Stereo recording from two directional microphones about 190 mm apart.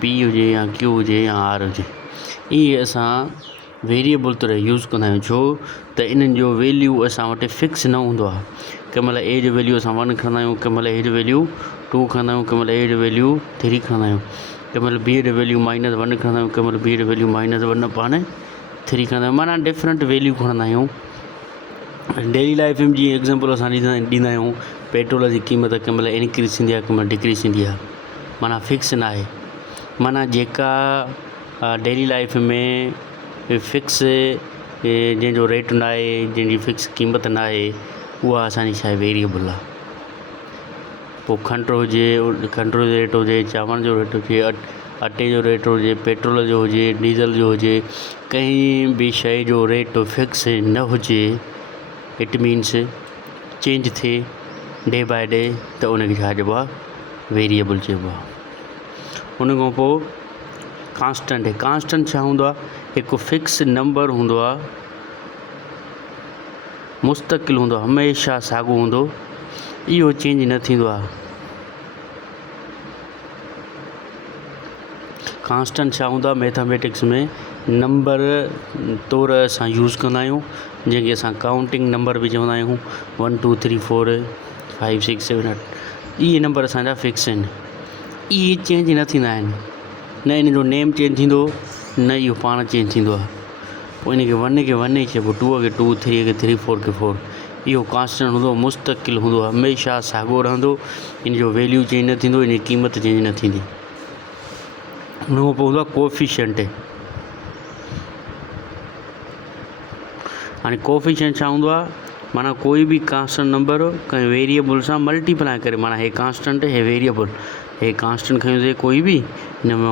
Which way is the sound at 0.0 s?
35° left (ahead or behind).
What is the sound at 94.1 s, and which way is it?
Speech, 35° left (ahead or behind).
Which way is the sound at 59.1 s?
35° left (ahead or behind).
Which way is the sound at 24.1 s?
35° left (ahead or behind).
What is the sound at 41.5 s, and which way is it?
Speech, 35° left (ahead or behind).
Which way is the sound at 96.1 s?
40° left (ahead or behind).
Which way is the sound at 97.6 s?
35° left (ahead or behind).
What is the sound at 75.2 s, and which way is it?
Speech, 40° left (ahead or behind).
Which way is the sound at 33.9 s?
35° left (ahead or behind).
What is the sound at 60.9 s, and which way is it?
Speech, 40° left (ahead or behind).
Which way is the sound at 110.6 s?
40° left (ahead or behind).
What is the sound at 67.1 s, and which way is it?
Speech, 40° left (ahead or behind).